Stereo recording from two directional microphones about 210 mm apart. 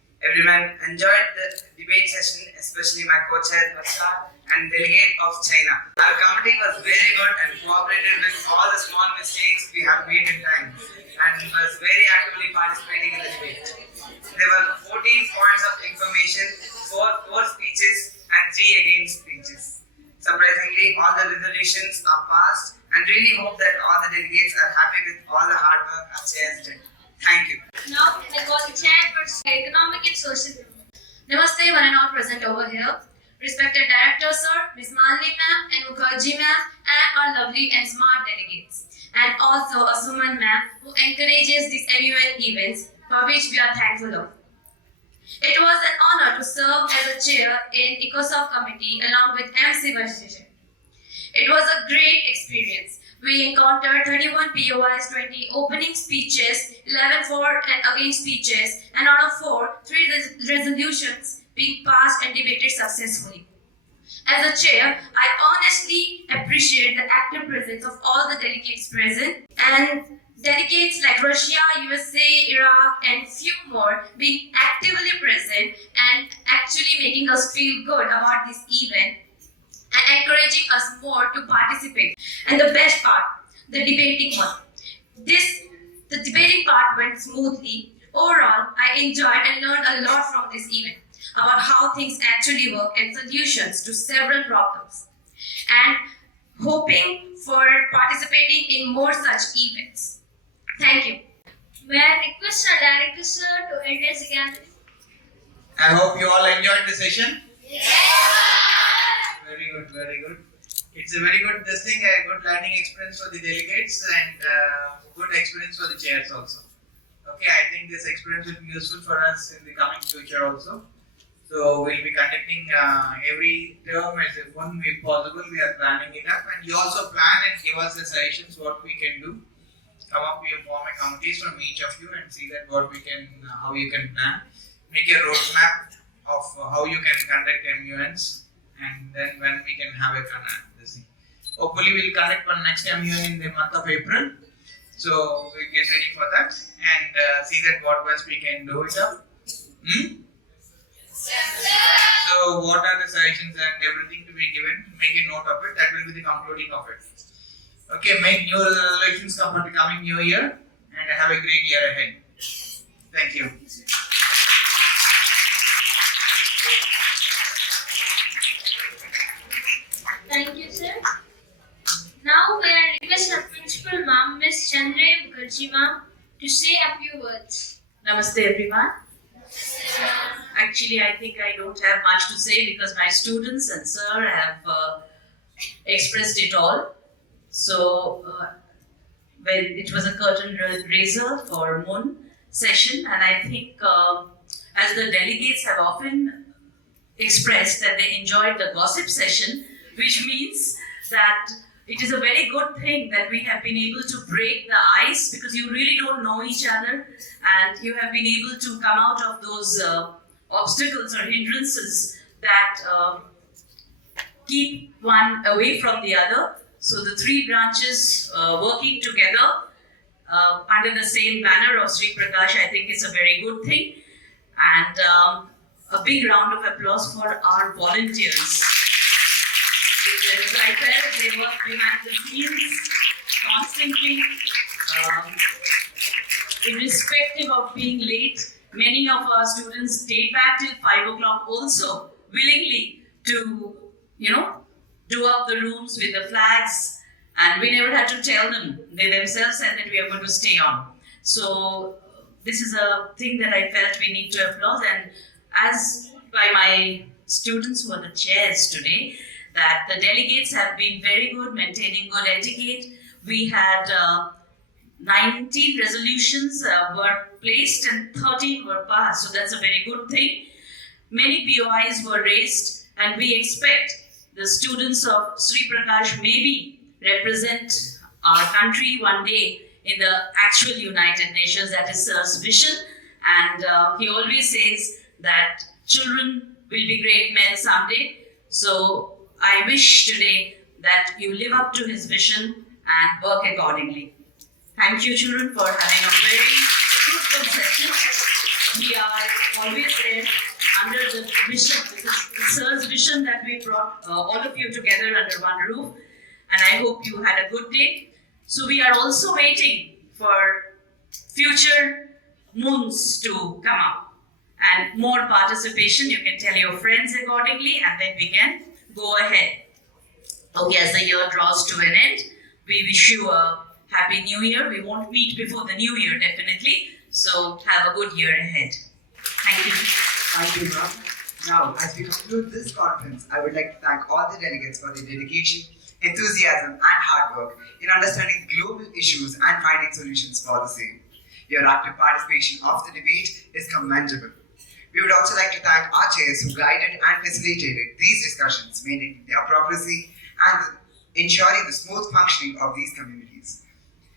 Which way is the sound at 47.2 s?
50° left (ahead or behind).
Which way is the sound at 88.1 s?
50° left (ahead or behind).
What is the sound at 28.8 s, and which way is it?
A woman's voice, 50° left (ahead or behind).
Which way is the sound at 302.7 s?
50° left (ahead or behind).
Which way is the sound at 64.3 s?
50° left (ahead or behind).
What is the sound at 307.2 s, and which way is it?
A woman's voice, 50° left (ahead or behind).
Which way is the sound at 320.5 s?
55° left (ahead or behind).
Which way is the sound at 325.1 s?
50° left (ahead or behind).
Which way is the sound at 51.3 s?
50° left (ahead or behind).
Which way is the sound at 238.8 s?
50° left (ahead or behind).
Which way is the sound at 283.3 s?
50° left (ahead or behind).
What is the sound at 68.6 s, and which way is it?
A woman's voice, 50° left (ahead or behind).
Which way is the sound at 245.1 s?
50° left (ahead or behind).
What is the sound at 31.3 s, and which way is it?
A woman's voice, 50° left (ahead or behind).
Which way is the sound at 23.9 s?
55° left (ahead or behind).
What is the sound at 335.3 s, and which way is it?
A man's voice, 50° left (ahead or behind).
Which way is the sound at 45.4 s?
50° left (ahead or behind).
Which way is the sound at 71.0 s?
50° left (ahead or behind).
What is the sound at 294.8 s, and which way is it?
A man's voice, 50° left (ahead or behind).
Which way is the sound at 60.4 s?
50° left (ahead or behind).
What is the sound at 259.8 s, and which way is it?
A woman's voice, 50° left (ahead or behind).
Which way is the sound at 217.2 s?
55° left (ahead or behind).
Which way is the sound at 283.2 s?
50° left (ahead or behind).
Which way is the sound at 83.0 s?
50° left (ahead or behind).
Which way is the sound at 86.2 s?
50° left (ahead or behind).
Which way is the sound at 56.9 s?
50° left (ahead or behind).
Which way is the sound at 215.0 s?
55° left (ahead or behind).